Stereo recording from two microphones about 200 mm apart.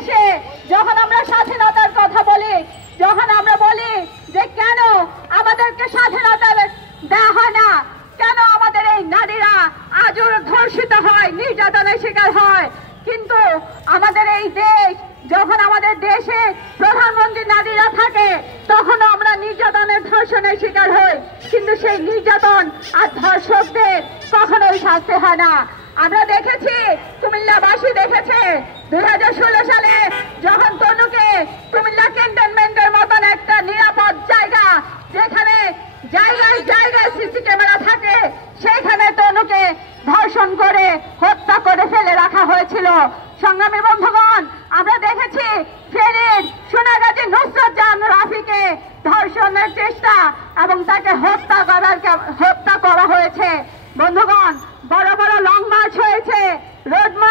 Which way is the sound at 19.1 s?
90° right.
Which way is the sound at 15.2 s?
50° right (ahead or behind).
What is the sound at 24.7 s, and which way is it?
A woman's voice, 75° right (ahead or behind).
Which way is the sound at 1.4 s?
35° right (ahead or behind).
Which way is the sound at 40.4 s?
65° right (ahead or behind).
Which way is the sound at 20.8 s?
50° right (ahead or behind).